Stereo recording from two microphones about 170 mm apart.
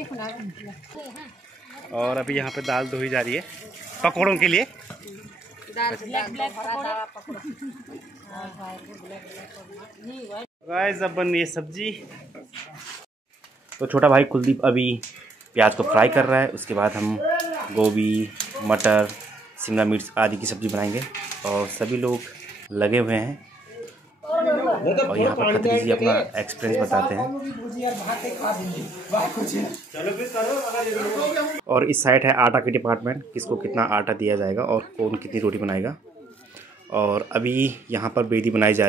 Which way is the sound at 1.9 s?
5° left (ahead or behind).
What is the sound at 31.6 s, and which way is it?
Speech, 15° right (ahead or behind).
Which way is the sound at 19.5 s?
10° right (ahead or behind).